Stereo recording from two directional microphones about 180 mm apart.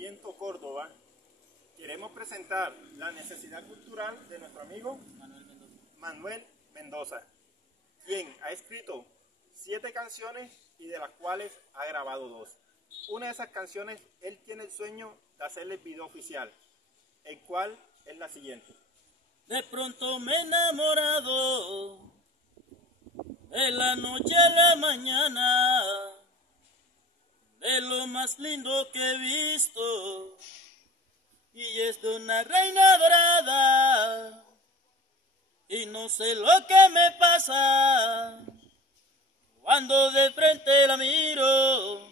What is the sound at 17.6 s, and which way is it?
Speech, 20° right (ahead or behind).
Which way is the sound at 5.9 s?
20° right (ahead or behind).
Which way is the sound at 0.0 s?
20° right (ahead or behind).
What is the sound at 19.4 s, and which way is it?
A man's voice, 35° right (ahead or behind).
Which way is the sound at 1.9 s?
20° right (ahead or behind).